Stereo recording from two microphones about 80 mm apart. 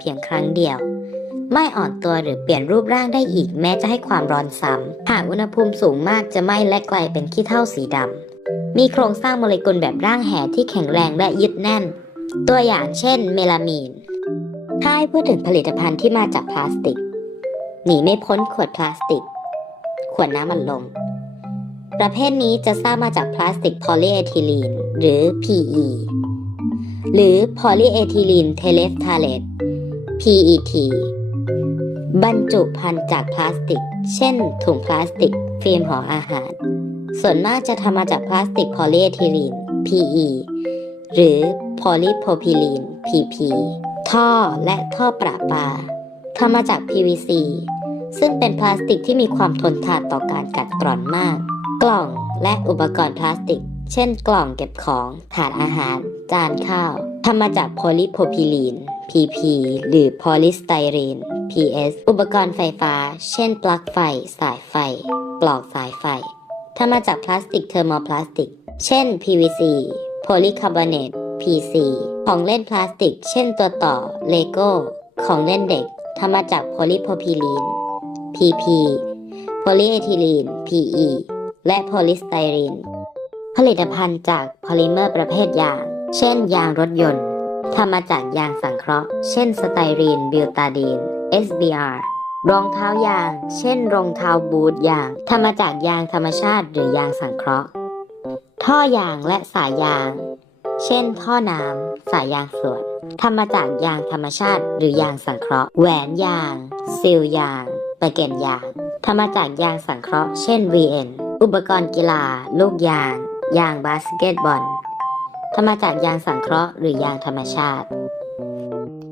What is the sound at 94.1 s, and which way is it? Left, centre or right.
Speech, left.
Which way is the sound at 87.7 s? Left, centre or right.
Left.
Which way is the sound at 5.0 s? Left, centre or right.
Left.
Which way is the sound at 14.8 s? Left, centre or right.
Left.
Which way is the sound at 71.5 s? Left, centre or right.
Left.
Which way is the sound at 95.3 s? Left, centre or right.
Left.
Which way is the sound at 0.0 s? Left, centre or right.
Left.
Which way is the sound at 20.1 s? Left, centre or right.
Left.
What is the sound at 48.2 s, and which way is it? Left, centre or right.
Speech, left.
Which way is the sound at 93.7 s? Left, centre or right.
Left.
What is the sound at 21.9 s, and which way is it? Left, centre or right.
A woman's voice, left.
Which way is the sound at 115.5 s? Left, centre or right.
Left.